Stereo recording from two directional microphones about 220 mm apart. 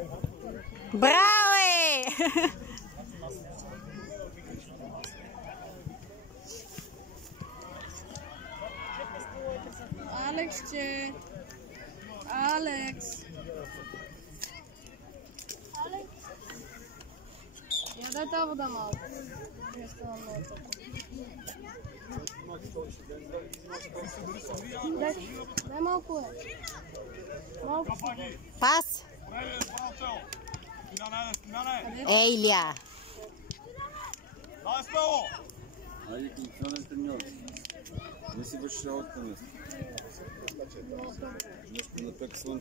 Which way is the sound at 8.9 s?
35° left (ahead or behind).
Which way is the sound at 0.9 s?
10° left (ahead or behind).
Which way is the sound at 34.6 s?
45° left (ahead or behind).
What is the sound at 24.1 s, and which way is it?
Speech, 45° left (ahead or behind).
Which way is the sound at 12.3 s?
40° right (ahead or behind).